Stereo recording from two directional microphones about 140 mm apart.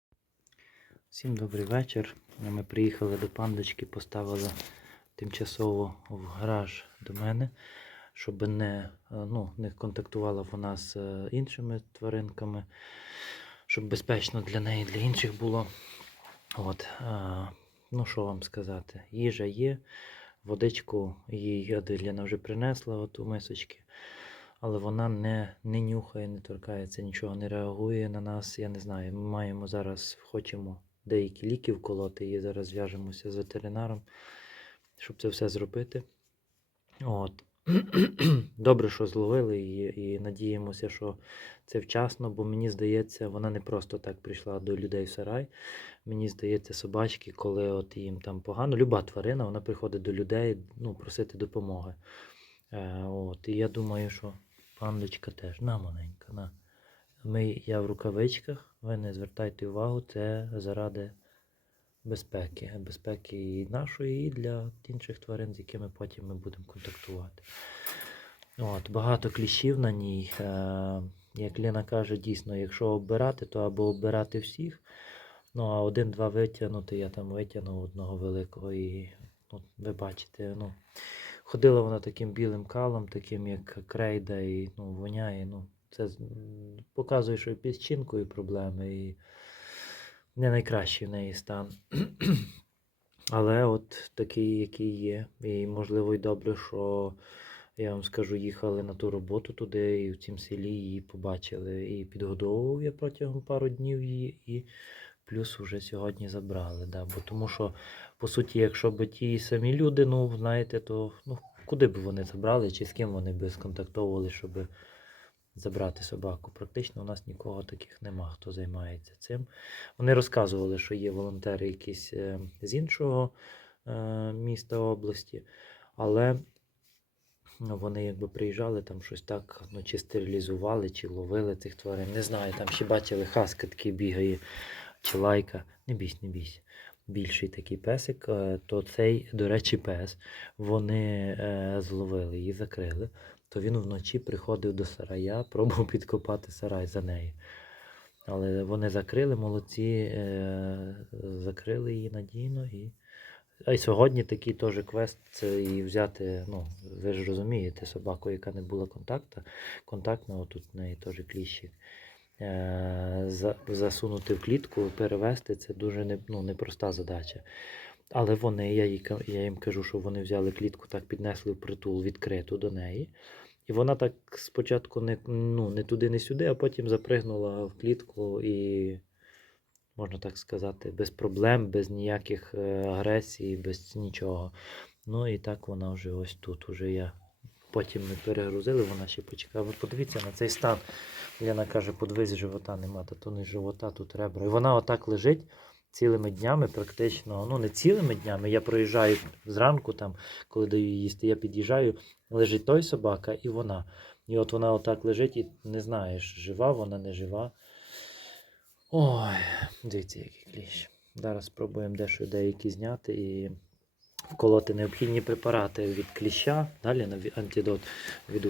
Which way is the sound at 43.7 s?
15° left (ahead or behind).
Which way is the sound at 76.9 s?
45° left (ahead or behind).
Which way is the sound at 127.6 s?
20° left (ahead or behind).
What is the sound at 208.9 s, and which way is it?
Speech, 35° right (ahead or behind).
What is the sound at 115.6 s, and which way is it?
Speech, 20° left (ahead or behind).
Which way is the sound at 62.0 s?
25° left (ahead or behind).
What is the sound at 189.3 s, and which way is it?
Speech, centre (ahead or behind).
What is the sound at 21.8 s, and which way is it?
Speech, 15° left (ahead or behind).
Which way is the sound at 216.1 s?
20° right (ahead or behind).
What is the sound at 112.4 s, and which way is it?
Speech, 25° left (ahead or behind).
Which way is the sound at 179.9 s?
5° left (ahead or behind).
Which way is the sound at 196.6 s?
15° right (ahead or behind).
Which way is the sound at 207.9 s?
40° right (ahead or behind).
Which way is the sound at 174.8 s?
15° left (ahead or behind).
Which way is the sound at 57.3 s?
15° left (ahead or behind).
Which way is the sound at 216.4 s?
5° right (ahead or behind).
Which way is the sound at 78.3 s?
25° left (ahead or behind).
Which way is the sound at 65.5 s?
20° left (ahead or behind).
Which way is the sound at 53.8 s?
15° left (ahead or behind).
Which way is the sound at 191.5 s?
20° right (ahead or behind).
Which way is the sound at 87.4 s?
25° left (ahead or behind).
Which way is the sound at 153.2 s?
15° left (ahead or behind).